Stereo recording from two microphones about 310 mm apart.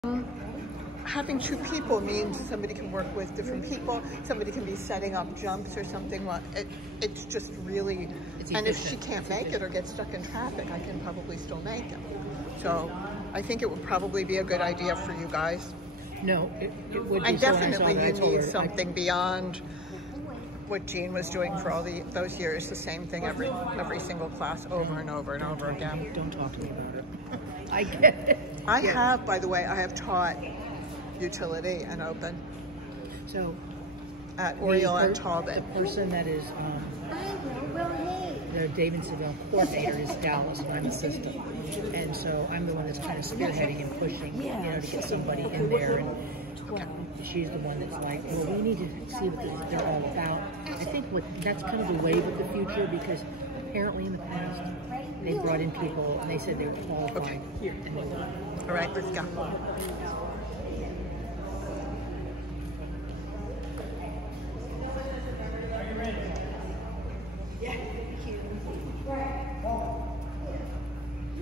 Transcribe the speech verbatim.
Having two people means somebody can work with different people. Somebody can be setting up jumps or something. Well, it, it's just really, it's and if she can't make it or get stuck in traffic, I can probably still make it. So I think it would probably be a good idea for you guys. No, it, it would be. And definitely you need something beyond what Jean was doing for all the those years, the same thing every every single class over and over and over again. Don't talk to me about it. I get it. I yeah. have, by the way, I have taught utility and open. So at Oriole and Talbot. The person that is um, the David Seville coordinator is Dallas, and I'm assistant. And so I'm the one that's kind of spearheading and pushing, you know, to get somebody in there. And okay. she's the one that's like, well, we need to see what they're all about. I think what that's kind of the wave of the future, because apparently in the past they brought in people and they said they were qualified. Okay. Here. All right, let's go.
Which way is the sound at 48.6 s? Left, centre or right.
Right.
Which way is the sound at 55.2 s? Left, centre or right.
Right.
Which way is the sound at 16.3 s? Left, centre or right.
Right.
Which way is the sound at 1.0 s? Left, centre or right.
Centre.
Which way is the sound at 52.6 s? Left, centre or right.
Right.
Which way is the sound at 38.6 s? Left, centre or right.
Right.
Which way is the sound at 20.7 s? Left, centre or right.
Centre.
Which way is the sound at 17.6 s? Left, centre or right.
Right.